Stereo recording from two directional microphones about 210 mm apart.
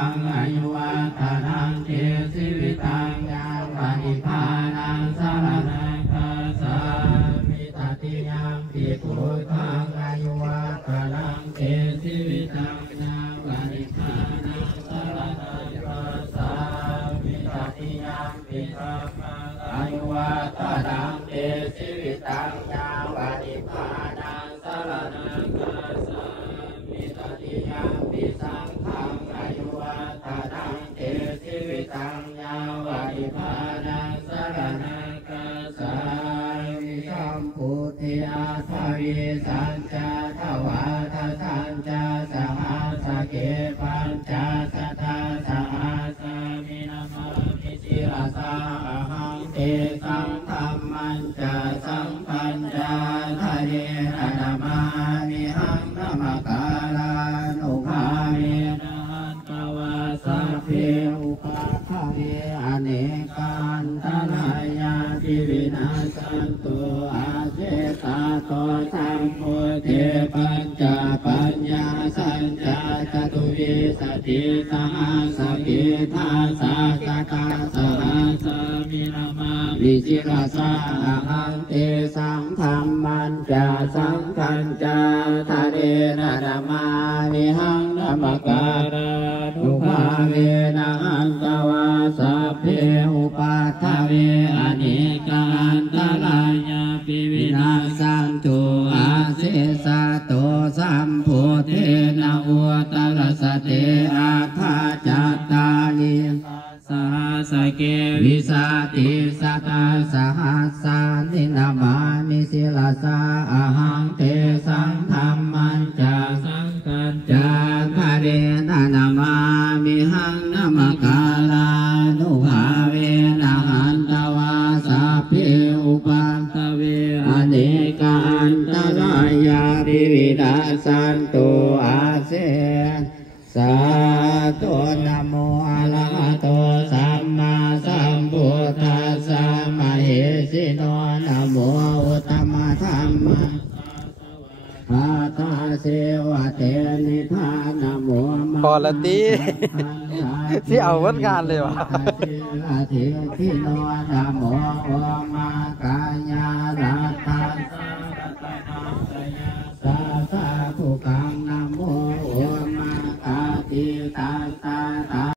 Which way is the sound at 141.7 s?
35° left (ahead or behind).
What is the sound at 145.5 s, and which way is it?
Mantra, 20° left (ahead or behind).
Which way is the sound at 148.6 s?
10° right (ahead or behind).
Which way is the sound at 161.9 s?
35° left (ahead or behind).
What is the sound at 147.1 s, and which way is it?
Mantra, 40° left (ahead or behind).